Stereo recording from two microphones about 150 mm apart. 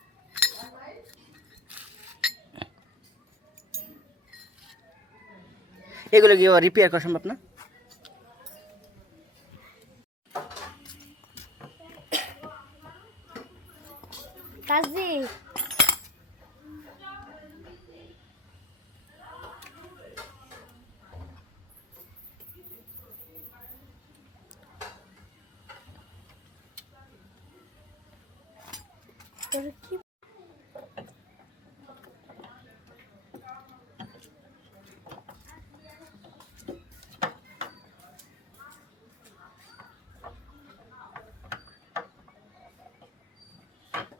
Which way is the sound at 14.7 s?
70° right (ahead or behind).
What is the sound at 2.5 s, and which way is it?
Clink, 35° right (ahead or behind).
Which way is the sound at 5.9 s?
20° right (ahead or behind).